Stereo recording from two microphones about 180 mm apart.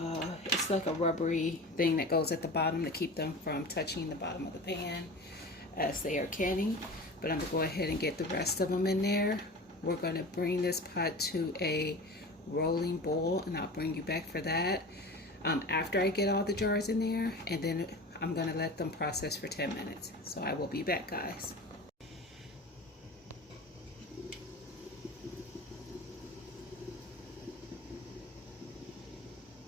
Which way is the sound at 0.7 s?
40° left (ahead or behind).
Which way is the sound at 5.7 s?
55° left (ahead or behind).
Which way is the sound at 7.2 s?
55° left (ahead or behind).